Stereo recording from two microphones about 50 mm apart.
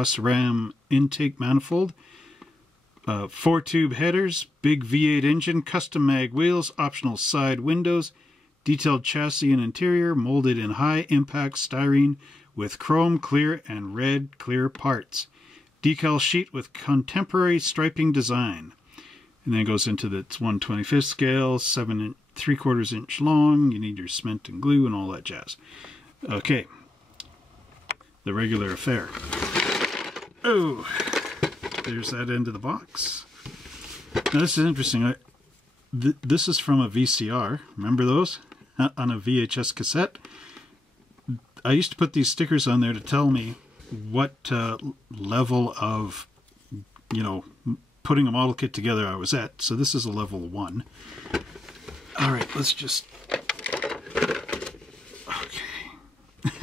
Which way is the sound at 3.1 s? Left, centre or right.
Centre.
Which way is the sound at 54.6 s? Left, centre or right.
Centre.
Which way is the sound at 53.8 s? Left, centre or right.
Centre.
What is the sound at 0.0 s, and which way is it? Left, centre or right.
Speech, centre.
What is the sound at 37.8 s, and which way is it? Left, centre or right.
Speech, centre.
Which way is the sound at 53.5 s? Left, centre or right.
Left.